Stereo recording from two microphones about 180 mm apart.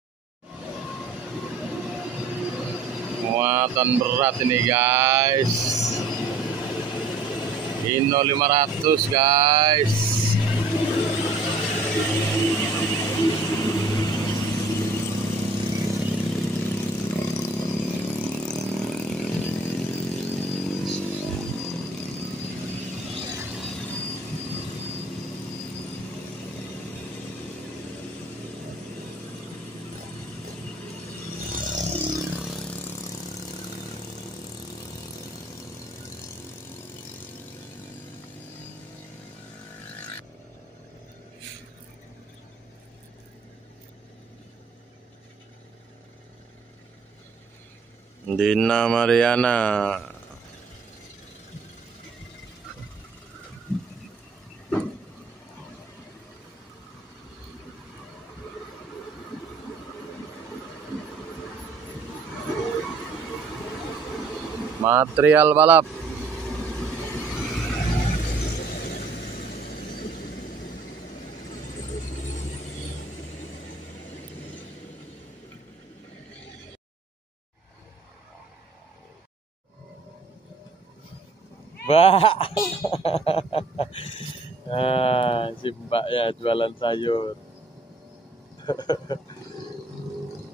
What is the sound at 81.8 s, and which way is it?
Speech, 35° left (ahead or behind).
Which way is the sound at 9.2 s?
25° right (ahead or behind).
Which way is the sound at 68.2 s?
50° left (ahead or behind).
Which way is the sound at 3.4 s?
10° right (ahead or behind).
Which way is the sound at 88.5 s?
25° left (ahead or behind).